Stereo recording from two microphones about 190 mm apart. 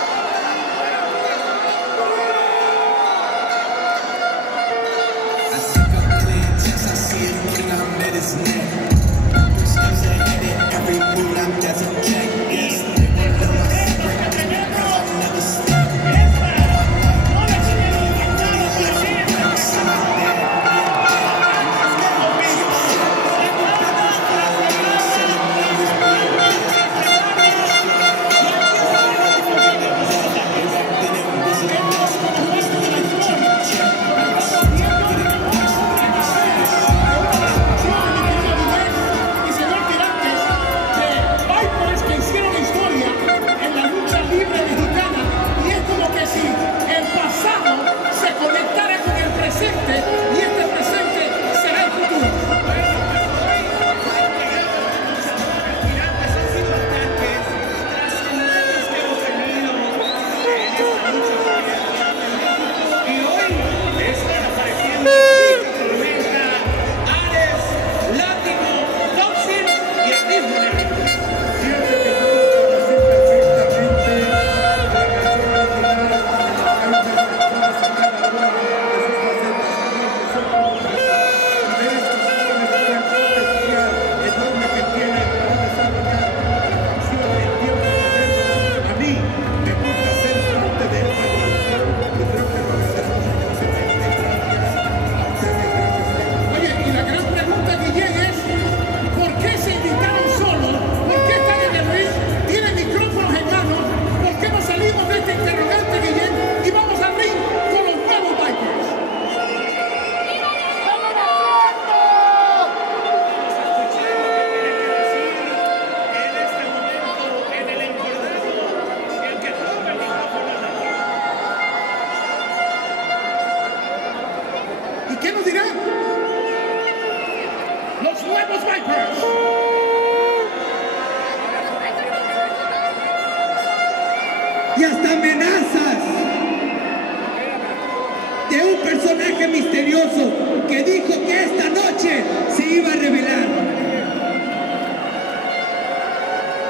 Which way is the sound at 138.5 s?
60° right (ahead or behind).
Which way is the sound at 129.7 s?
35° right (ahead or behind).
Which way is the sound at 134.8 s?
60° right (ahead or behind).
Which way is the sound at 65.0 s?
Centre (ahead or behind).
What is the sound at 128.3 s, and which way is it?
A man's voice, 55° right (ahead or behind).